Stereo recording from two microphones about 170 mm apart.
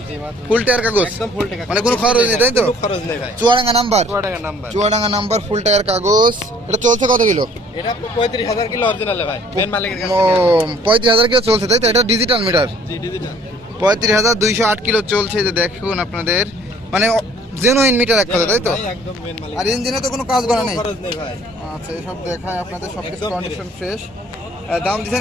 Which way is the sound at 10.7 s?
30° right (ahead or behind).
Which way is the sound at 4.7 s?
40° right (ahead or behind).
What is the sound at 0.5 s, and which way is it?
Speech, 10° right (ahead or behind).